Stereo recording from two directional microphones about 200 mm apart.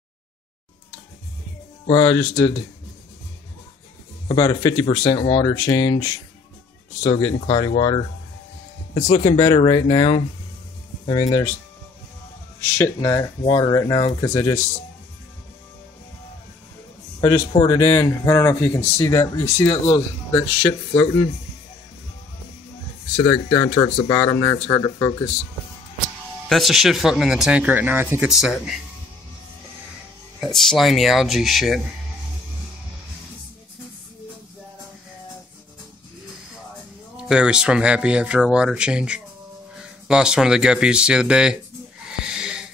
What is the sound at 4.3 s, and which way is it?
Speech, 20° left (ahead or behind).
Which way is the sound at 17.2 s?
20° left (ahead or behind).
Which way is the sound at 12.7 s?
15° left (ahead or behind).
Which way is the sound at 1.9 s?
15° left (ahead or behind).